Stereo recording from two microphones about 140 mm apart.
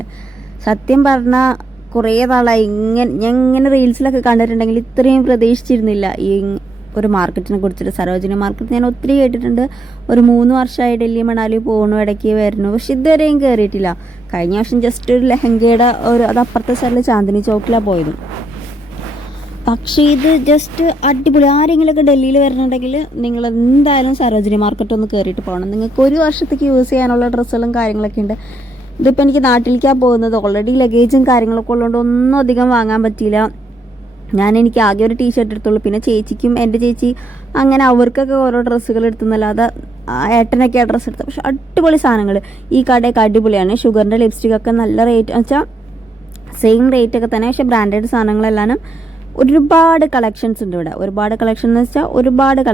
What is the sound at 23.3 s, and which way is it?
A woman's voice, 35° left (ahead or behind).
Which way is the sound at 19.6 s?
35° left (ahead or behind).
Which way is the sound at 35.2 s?
15° left (ahead or behind).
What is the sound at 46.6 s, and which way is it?
A woman's voice, 10° left (ahead or behind).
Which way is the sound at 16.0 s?
15° left (ahead or behind).